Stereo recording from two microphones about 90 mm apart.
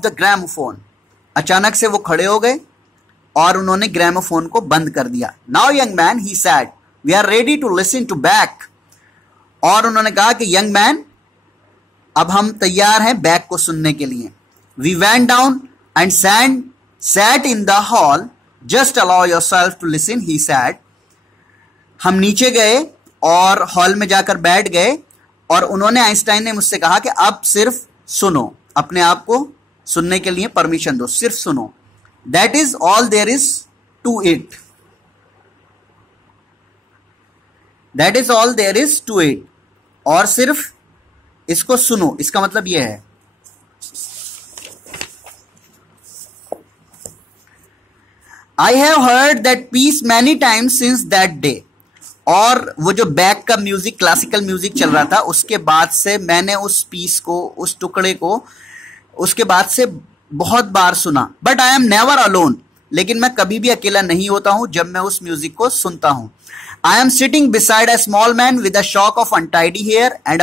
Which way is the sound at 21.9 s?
Centre (ahead or behind).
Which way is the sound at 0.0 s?
Centre (ahead or behind).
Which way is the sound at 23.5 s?
Centre (ahead or behind).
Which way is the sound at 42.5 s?
15° right (ahead or behind).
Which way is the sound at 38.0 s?
5° right (ahead or behind).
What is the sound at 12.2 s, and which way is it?
Speech, centre (ahead or behind).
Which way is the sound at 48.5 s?
10° right (ahead or behind).